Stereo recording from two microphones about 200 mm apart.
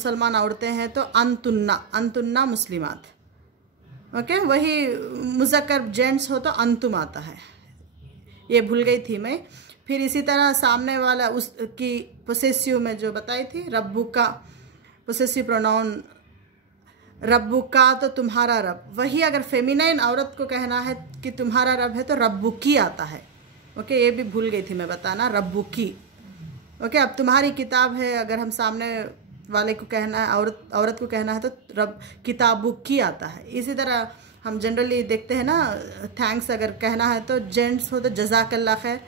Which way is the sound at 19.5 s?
60° right (ahead or behind).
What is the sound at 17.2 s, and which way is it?
A woman's voice, 60° right (ahead or behind).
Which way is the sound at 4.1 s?
60° right (ahead or behind).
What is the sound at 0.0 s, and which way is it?
A woman's voice, 60° right (ahead or behind).